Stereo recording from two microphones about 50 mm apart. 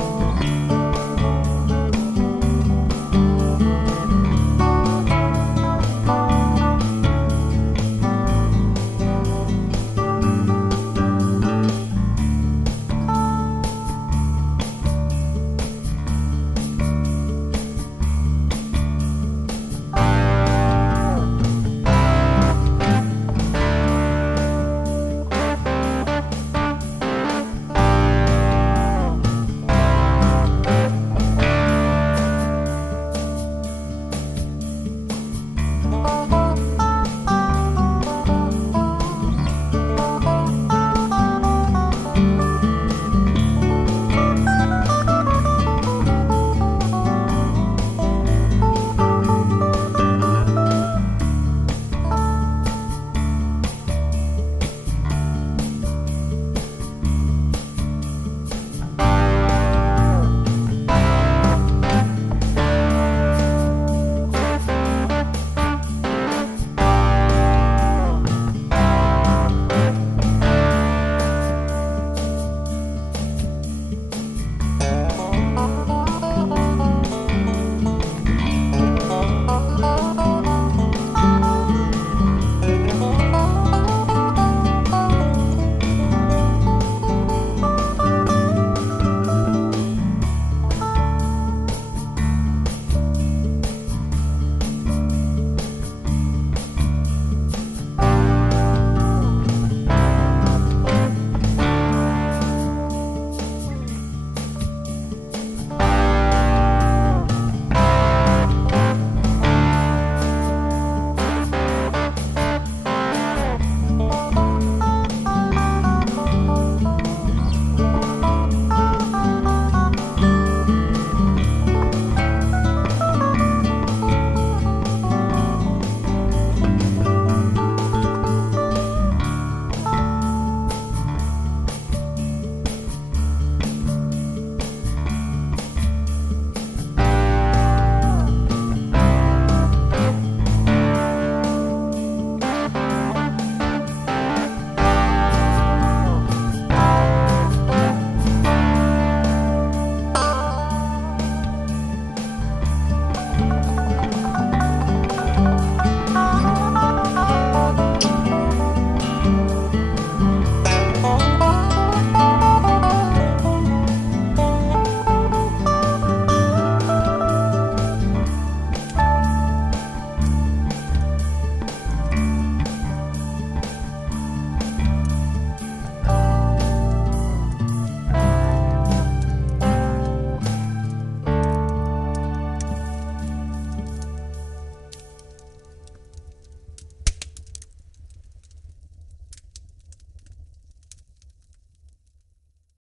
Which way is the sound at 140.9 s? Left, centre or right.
Centre.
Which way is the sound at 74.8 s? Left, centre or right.
Centre.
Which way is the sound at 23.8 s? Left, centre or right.
Centre.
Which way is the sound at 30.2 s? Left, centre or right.
Left.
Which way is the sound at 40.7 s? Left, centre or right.
Centre.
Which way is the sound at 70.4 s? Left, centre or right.
Centre.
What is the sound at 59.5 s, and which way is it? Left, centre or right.
Music, left.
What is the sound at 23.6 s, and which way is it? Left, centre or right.
Music, centre.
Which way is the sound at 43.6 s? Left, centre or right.
Right.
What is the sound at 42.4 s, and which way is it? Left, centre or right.
Music, right.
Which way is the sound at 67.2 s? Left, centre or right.
Left.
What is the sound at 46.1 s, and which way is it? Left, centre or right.
Music, right.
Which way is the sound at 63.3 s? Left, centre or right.
Left.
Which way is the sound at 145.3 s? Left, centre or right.
Centre.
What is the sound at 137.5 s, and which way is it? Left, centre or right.
Music, left.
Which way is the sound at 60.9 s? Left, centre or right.
Centre.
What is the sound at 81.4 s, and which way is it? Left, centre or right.
Music, right.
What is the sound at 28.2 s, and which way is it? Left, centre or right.
Music, left.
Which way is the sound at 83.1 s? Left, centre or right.
Right.